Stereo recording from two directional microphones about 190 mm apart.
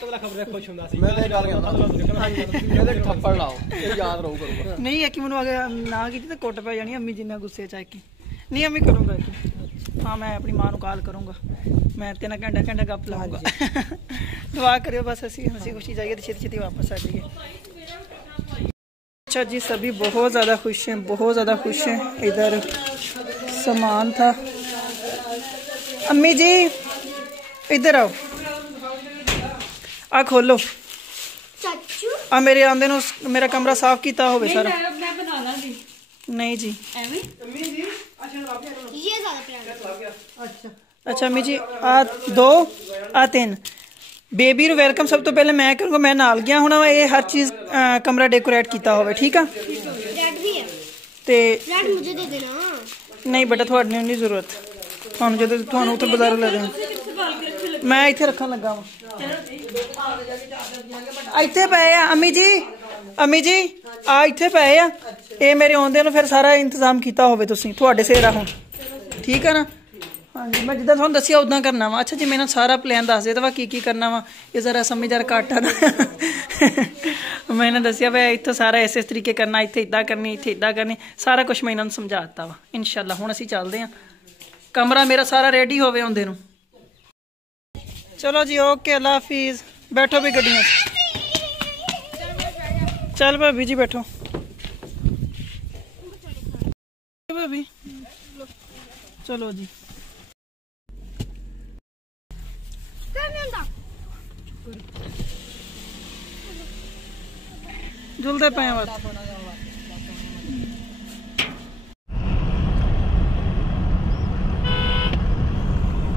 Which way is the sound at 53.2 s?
5° right (ahead or behind).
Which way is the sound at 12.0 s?
5° right (ahead or behind).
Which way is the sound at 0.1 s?
60° right (ahead or behind).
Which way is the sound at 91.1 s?
25° right (ahead or behind).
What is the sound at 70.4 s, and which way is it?
A woman's voice, 15° right (ahead or behind).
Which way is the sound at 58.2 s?
20° right (ahead or behind).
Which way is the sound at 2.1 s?
5° right (ahead or behind).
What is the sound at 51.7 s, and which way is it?
Speech, 35° right (ahead or behind).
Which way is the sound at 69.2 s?
5° left (ahead or behind).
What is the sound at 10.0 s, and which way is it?
Speech, 5° right (ahead or behind).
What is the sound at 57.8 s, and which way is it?
A woman's voice, centre (ahead or behind).